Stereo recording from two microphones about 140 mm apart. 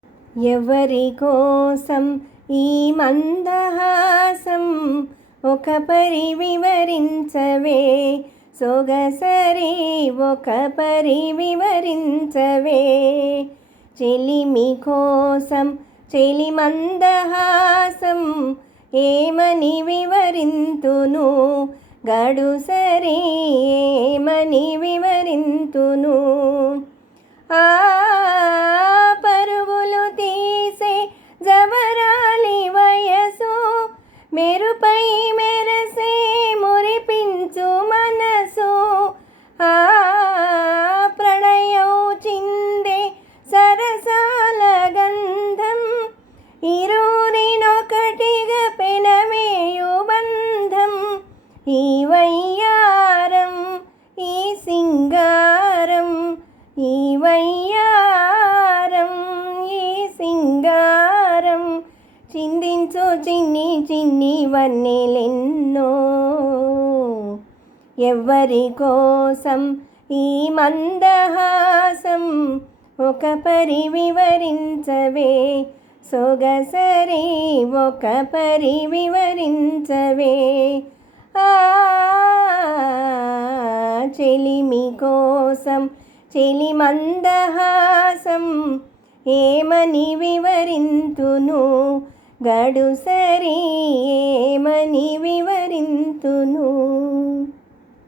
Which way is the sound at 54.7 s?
15° left (ahead or behind).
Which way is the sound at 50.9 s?
25° left (ahead or behind).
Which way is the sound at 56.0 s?
25° left (ahead or behind).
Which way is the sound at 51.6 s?
10° left (ahead or behind).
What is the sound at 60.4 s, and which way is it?
Humming, 15° left (ahead or behind).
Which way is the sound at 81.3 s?
15° left (ahead or behind).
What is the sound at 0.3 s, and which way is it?
Music, 15° left (ahead or behind).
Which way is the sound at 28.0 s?
15° left (ahead or behind).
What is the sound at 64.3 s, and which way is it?
Music, 15° left (ahead or behind).